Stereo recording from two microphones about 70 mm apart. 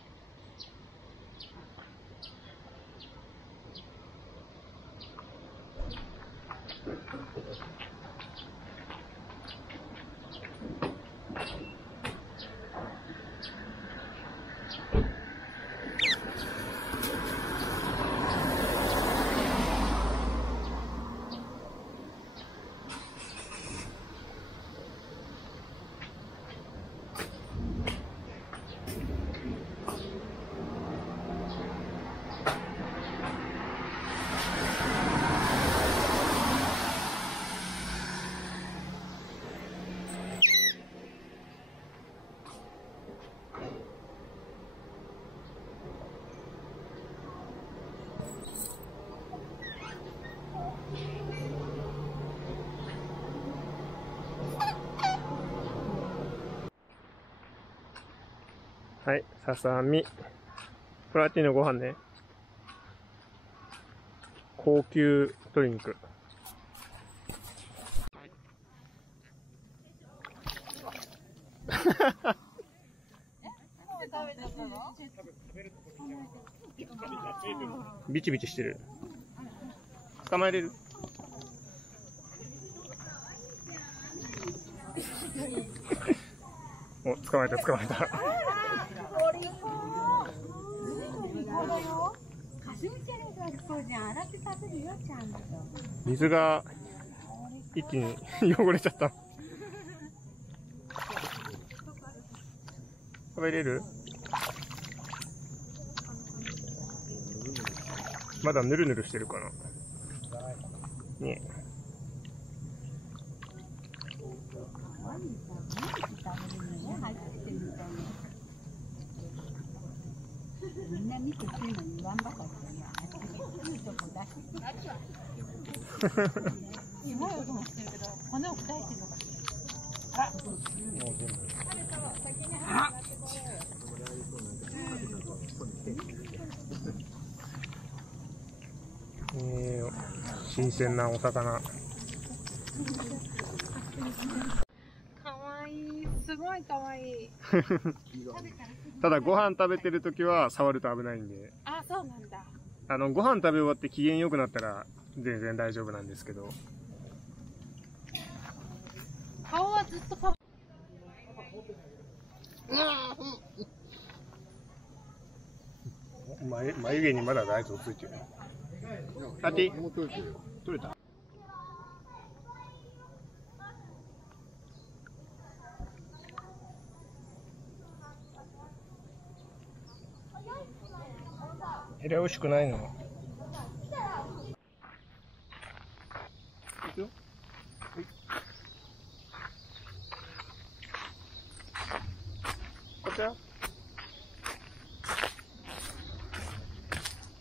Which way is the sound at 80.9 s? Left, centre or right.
Centre.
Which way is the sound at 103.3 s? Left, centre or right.
Centre.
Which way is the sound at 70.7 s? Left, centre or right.
Centre.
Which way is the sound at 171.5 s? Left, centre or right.
Left.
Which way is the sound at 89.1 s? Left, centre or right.
Left.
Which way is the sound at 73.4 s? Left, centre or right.
Left.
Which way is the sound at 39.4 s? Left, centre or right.
Centre.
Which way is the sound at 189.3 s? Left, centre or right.
Left.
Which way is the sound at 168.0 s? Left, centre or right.
Left.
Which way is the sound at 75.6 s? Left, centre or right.
Left.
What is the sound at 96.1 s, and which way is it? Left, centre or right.
Speech, centre.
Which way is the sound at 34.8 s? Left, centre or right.
Centre.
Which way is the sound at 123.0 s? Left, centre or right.
Centre.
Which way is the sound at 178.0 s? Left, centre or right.
Left.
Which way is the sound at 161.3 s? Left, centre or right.
Left.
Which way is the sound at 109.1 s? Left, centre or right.
Right.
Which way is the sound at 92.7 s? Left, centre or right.
Left.